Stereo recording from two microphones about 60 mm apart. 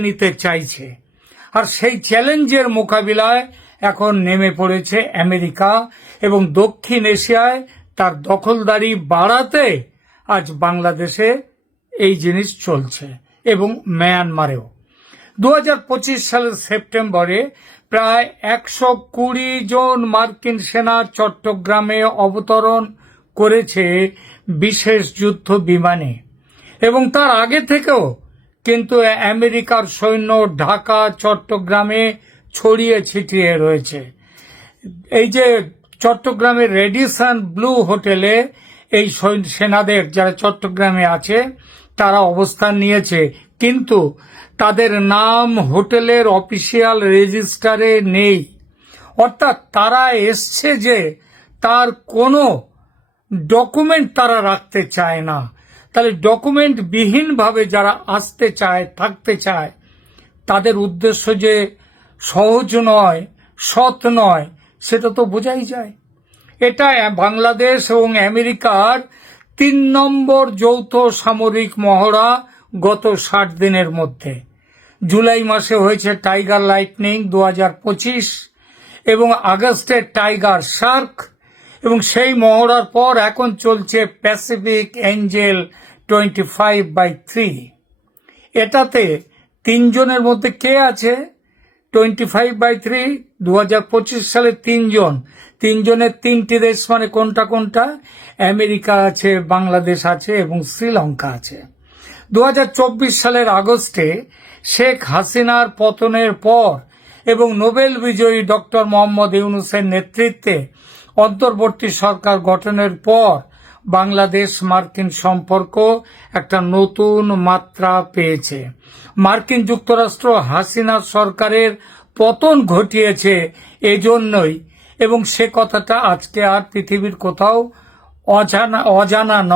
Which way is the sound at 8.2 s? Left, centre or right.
Right.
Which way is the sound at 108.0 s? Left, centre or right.
Right.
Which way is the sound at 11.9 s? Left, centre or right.
Right.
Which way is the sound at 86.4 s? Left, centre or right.
Right.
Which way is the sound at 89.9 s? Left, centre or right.
Right.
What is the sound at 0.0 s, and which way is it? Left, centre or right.
Speech, right.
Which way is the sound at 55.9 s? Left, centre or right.
Right.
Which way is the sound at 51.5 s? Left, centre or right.
Right.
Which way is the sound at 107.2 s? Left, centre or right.
Right.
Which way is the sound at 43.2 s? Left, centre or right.
Right.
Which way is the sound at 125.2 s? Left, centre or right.
Right.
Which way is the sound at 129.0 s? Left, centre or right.
Right.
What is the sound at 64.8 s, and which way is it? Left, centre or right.
Speech, right.